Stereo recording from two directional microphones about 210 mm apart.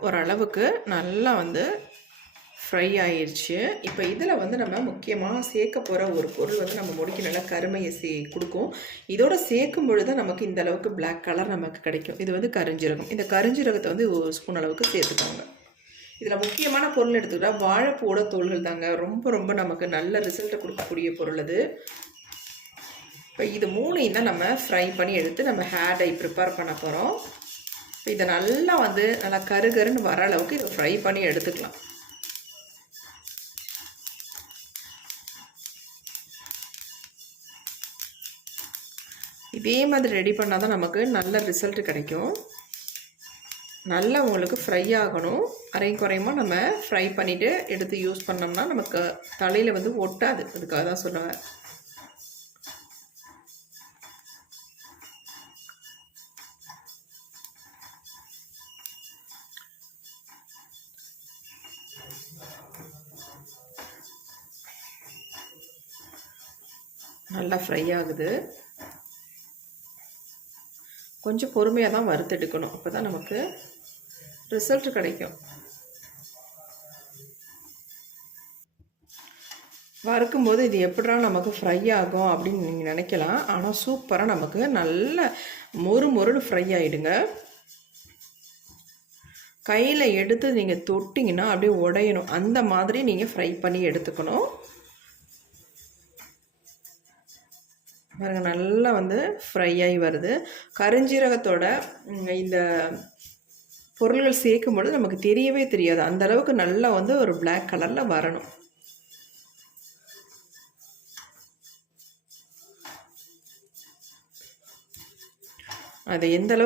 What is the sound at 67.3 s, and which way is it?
Speech, 50° right (ahead or behind).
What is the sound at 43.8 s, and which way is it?
A woman's voice, 45° right (ahead or behind).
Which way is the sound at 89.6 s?
45° right (ahead or behind).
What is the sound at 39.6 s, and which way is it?
A woman's voice, 50° right (ahead or behind).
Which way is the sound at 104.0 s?
40° right (ahead or behind).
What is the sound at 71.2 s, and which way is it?
Speech, 45° right (ahead or behind).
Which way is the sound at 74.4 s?
45° right (ahead or behind).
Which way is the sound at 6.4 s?
40° right (ahead or behind).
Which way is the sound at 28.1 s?
45° right (ahead or behind).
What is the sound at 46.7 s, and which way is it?
Speech, 45° right (ahead or behind).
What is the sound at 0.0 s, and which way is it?
Speech, 50° right (ahead or behind).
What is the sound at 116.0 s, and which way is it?
Speech, 45° right (ahead or behind).